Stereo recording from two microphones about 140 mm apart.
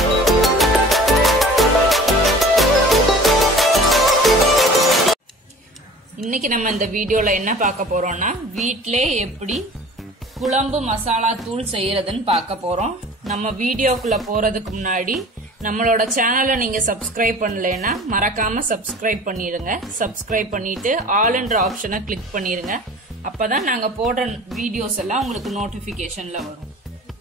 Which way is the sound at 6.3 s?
70° right (ahead or behind).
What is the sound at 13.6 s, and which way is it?
Speech, 70° right (ahead or behind).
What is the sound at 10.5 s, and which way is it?
A woman's voice, 55° right (ahead or behind).